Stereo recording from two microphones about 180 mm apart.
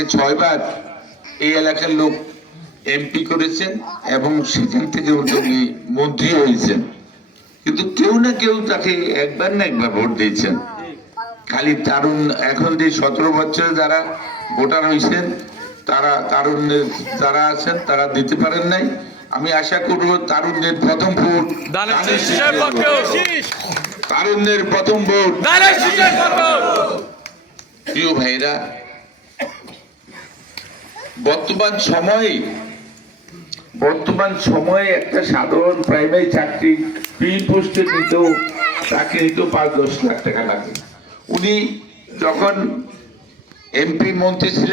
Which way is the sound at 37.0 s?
30° left (ahead or behind).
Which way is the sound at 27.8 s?
75° left (ahead or behind).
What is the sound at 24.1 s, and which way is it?
A man's voice, 80° left.